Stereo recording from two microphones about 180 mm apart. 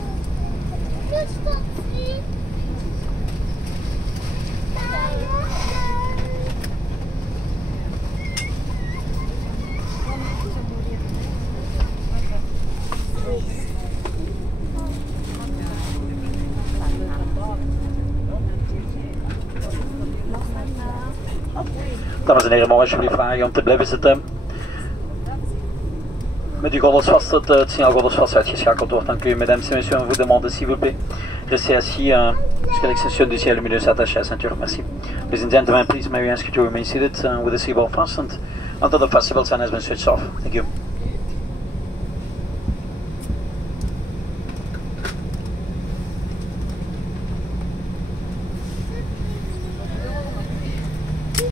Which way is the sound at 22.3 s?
20° left (ahead or behind).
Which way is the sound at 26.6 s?
20° left (ahead or behind).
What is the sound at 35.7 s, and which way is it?
Speech, 20° left (ahead or behind).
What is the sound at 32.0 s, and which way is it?
Speech, 20° left (ahead or behind).